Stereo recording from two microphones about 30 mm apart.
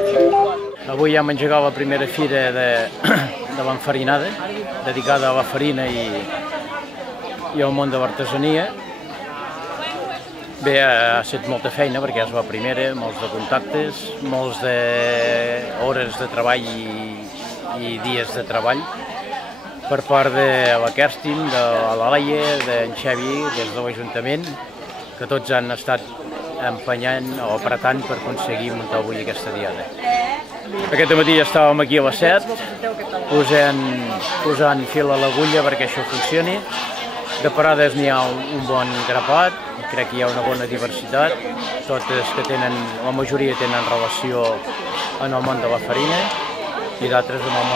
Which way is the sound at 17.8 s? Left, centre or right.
Left.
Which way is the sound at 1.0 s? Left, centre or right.
Left.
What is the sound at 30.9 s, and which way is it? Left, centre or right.
Speech, left.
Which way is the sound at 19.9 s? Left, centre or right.
Left.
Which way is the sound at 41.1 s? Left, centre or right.
Left.